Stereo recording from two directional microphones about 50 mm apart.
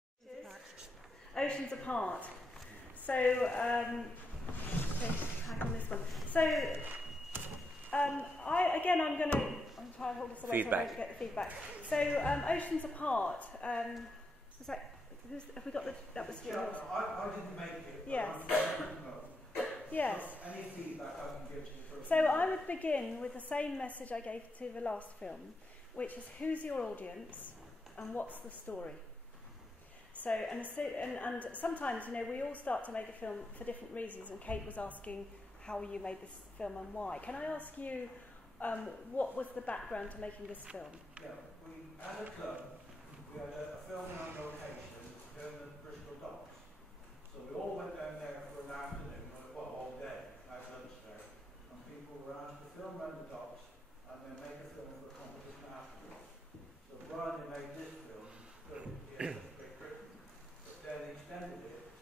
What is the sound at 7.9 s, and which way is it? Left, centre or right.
A man's voice, left.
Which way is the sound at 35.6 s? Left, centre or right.
Centre.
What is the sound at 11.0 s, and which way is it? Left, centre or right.
A man's voice, left.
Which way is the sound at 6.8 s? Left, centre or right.
Right.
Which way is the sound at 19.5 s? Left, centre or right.
Left.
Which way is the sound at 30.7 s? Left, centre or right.
Left.